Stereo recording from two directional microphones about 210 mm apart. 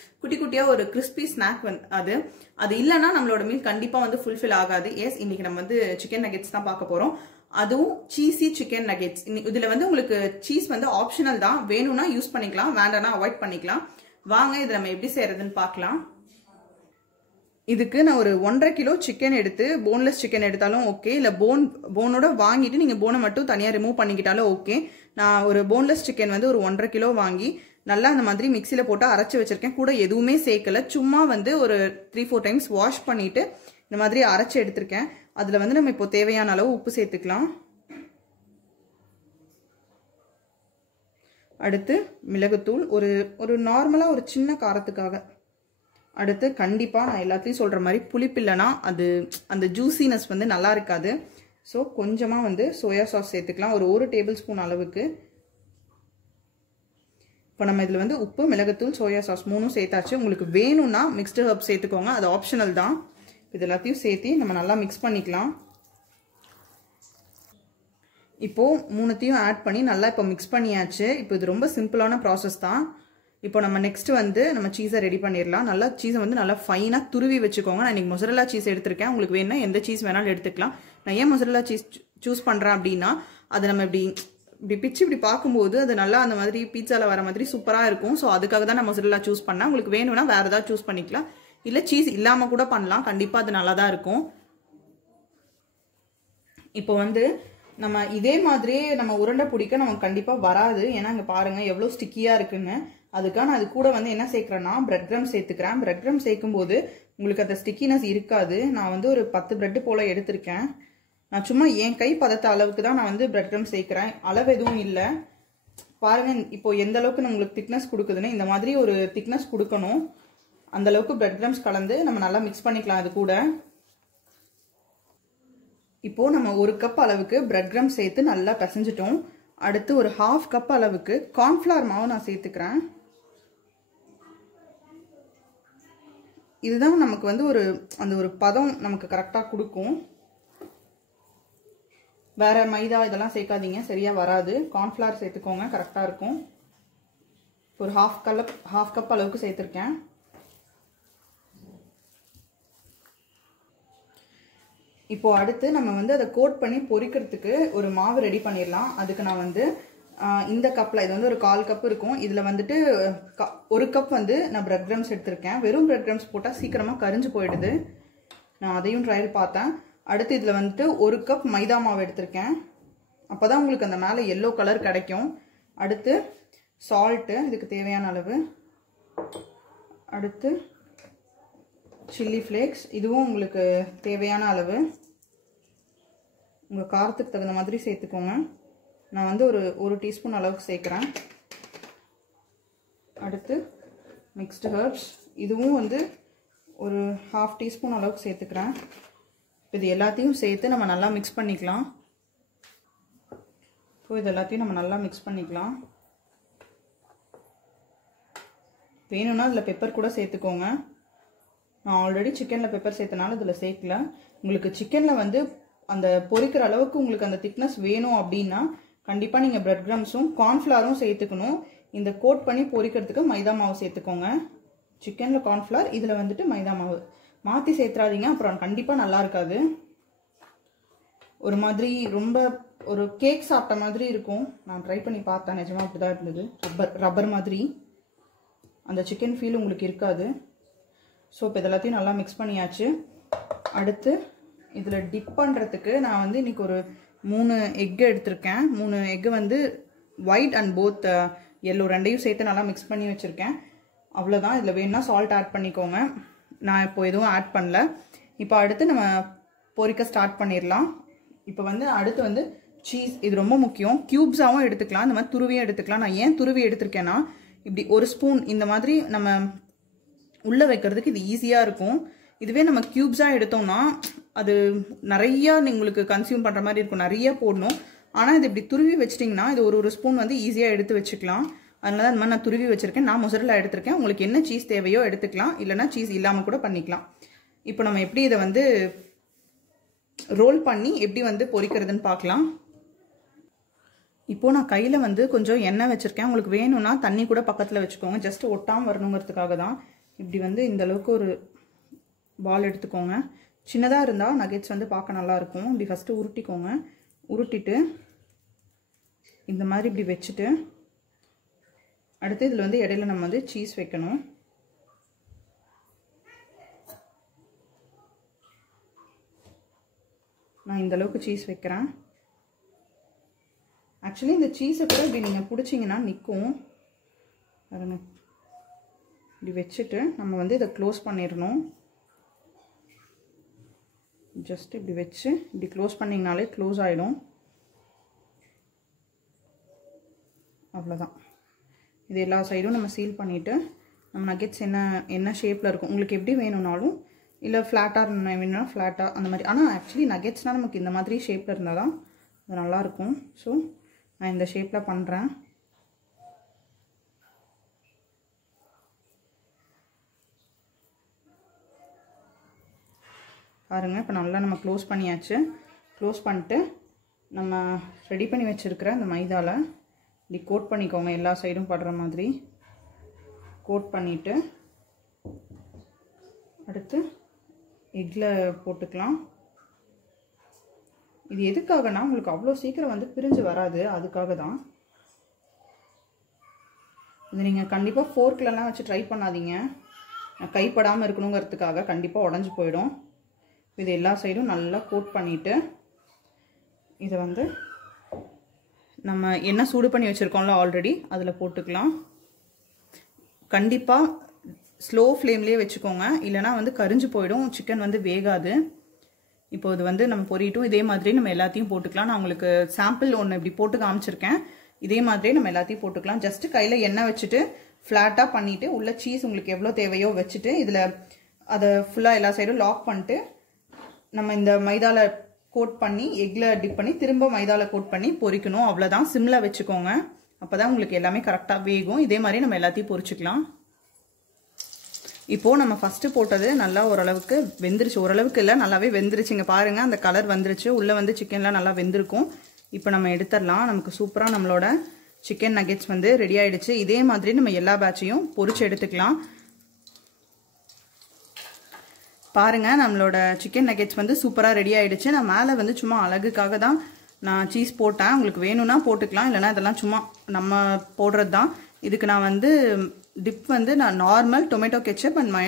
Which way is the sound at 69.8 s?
50° left (ahead or behind).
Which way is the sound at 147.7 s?
50° left (ahead or behind).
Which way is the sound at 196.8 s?
50° left (ahead or behind).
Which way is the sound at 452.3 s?
50° left (ahead or behind).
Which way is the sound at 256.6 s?
50° left (ahead or behind).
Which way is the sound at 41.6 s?
50° left (ahead or behind).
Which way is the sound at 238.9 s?
50° left (ahead or behind).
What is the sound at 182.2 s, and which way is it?
Speech, 50° left (ahead or behind).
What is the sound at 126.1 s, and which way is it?
Speech, 55° left (ahead or behind).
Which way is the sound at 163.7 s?
55° left (ahead or behind).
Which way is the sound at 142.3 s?
50° left (ahead or behind).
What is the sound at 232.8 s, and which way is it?
Speech, 50° left (ahead or behind).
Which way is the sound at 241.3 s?
50° left (ahead or behind).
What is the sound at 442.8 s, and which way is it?
Speech, 50° left (ahead or behind).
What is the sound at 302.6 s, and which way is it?
Speech, 50° left (ahead or behind).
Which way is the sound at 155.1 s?
50° left (ahead or behind).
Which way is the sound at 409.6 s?
55° left (ahead or behind).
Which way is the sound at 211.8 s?
50° left (ahead or behind).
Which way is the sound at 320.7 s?
50° left (ahead or behind).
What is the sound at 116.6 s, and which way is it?
Speech, 50° left (ahead or behind).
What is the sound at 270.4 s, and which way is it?
Speech, 50° left (ahead or behind).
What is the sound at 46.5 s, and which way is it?
Speech, 50° left (ahead or behind).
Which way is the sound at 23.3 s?
55° left (ahead or behind).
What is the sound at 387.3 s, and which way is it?
Speech, 50° left (ahead or behind).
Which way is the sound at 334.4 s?
50° left (ahead or behind).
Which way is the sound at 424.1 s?
50° left (ahead or behind).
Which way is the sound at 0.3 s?
50° left (ahead or behind).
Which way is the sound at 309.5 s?
50° left (ahead or behind).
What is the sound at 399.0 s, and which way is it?
Speech, 55° left (ahead or behind).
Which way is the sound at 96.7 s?
50° left (ahead or behind).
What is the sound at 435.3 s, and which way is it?
Speech, 50° left (ahead or behind).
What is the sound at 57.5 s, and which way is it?
Speech, 50° left (ahead or behind).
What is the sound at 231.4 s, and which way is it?
Speech, 50° left (ahead or behind).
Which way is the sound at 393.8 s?
50° left (ahead or behind).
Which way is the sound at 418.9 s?
50° left (ahead or behind).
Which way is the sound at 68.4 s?
50° left (ahead or behind).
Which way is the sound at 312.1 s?
50° left (ahead or behind).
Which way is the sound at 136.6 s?
50° left (ahead or behind).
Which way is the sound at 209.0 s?
45° left (ahead or behind).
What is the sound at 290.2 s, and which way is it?
Speech, 50° left (ahead or behind).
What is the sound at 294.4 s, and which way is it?
Speech, 50° left (ahead or behind).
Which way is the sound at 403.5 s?
50° left (ahead or behind).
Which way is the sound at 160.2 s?
50° left (ahead or behind).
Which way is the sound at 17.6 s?
50° left (ahead or behind).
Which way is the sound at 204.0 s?
50° left (ahead or behind).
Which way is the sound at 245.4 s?
55° left (ahead or behind).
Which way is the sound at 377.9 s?
50° left (ahead or behind).